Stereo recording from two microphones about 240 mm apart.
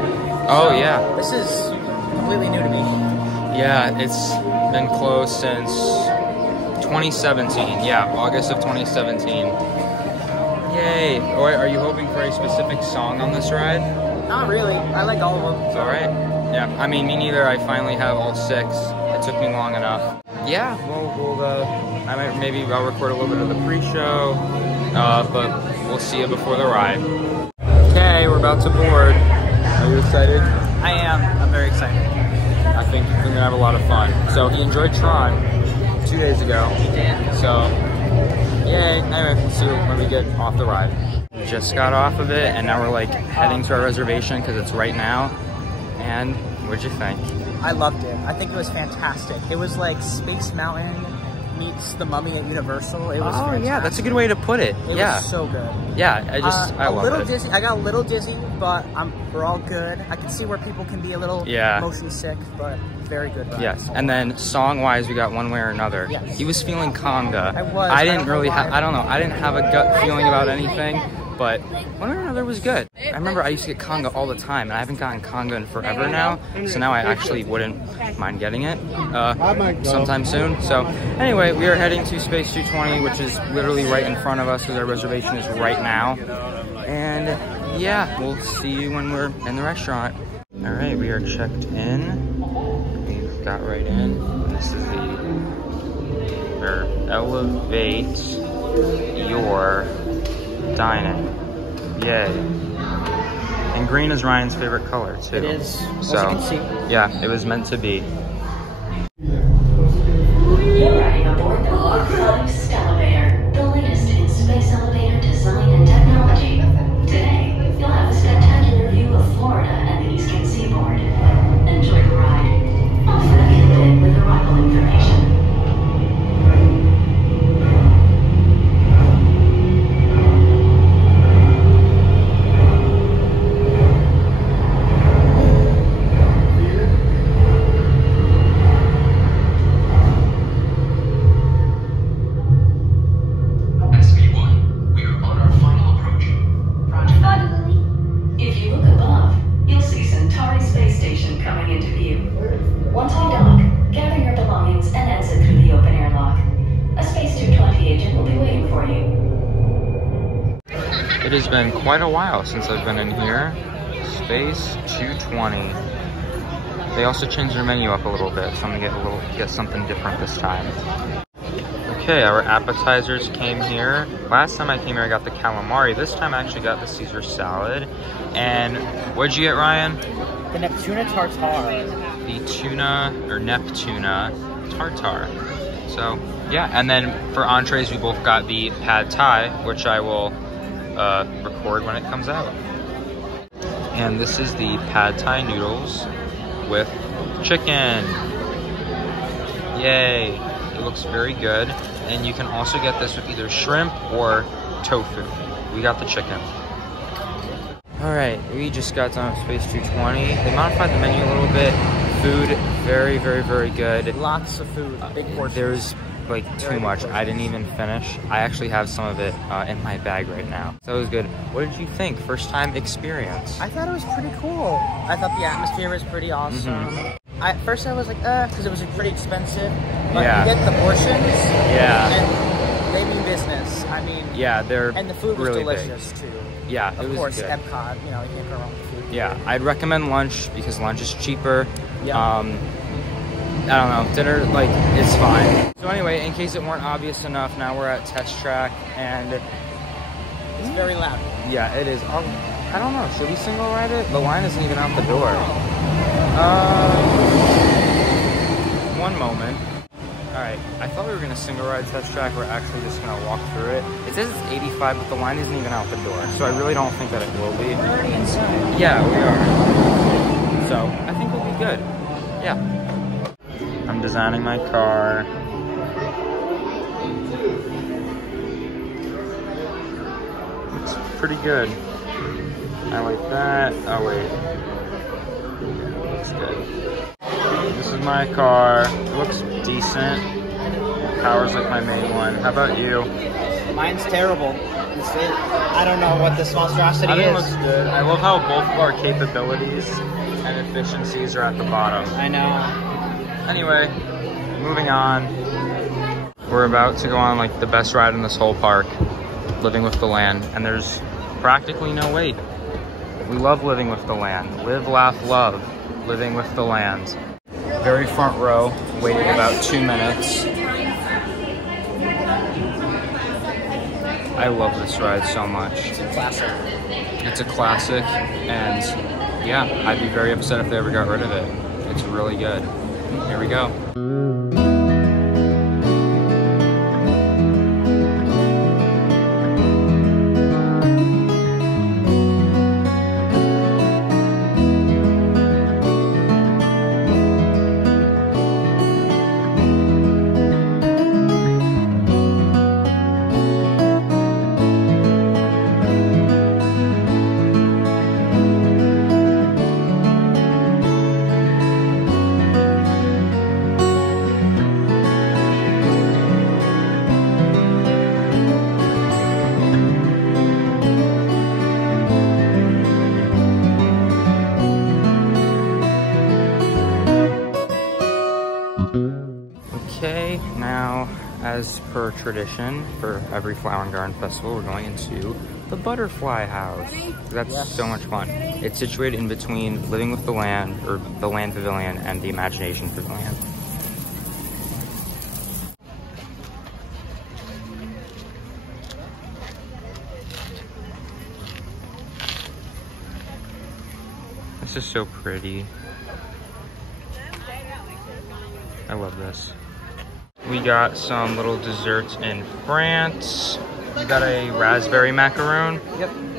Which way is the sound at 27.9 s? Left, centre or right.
Centre.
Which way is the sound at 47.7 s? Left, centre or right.
Centre.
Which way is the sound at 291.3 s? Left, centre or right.
Centre.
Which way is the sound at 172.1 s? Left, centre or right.
Centre.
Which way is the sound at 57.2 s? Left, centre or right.
Centre.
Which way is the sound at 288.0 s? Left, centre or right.
Centre.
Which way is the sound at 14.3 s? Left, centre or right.
Centre.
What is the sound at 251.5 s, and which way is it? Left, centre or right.
Speech, centre.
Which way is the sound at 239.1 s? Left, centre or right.
Centre.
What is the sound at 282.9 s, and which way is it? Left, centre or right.
Speech, centre.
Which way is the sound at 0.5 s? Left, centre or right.
Centre.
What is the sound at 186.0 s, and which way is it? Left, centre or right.
Speech, centre.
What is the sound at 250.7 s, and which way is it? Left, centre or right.
Speech, left.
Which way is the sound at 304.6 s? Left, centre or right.
Centre.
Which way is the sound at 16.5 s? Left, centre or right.
Centre.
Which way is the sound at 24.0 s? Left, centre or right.
Centre.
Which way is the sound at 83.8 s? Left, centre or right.
Centre.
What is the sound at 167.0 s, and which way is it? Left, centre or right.
Speech, centre.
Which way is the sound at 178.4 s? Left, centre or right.
Centre.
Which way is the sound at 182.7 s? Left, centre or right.
Centre.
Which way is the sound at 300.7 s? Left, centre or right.
Centre.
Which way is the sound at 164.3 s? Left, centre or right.
Centre.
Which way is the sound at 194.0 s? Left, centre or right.
Centre.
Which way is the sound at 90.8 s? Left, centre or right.
Centre.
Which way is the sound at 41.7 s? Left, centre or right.
Centre.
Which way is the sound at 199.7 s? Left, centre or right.
Centre.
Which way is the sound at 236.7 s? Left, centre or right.
Centre.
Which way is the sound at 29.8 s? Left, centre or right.
Centre.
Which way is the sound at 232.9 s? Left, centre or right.
Centre.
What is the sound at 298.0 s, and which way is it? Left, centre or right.
Speech, centre.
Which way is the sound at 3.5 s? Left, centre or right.
Centre.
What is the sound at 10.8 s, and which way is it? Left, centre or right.
Speech, centre.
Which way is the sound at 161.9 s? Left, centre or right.
Centre.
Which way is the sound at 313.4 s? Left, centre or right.
Centre.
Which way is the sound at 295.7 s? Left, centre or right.
Right.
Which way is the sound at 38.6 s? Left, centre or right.
Centre.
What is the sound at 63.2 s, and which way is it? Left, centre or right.
Speech, centre.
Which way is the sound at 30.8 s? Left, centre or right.
Centre.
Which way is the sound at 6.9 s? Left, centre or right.
Centre.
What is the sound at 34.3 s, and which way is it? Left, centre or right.
Speech, left.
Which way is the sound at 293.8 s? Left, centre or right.
Centre.